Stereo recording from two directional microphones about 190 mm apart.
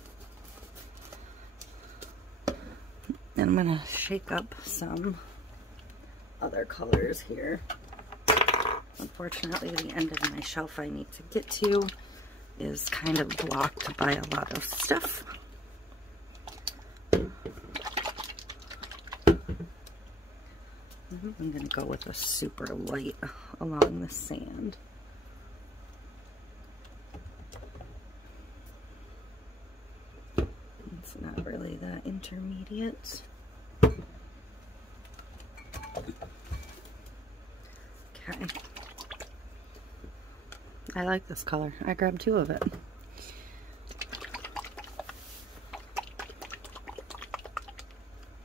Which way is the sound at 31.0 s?
30° left (ahead or behind).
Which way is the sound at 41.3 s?
25° right (ahead or behind).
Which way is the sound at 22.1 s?
30° left (ahead or behind).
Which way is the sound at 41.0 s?
5° right (ahead or behind).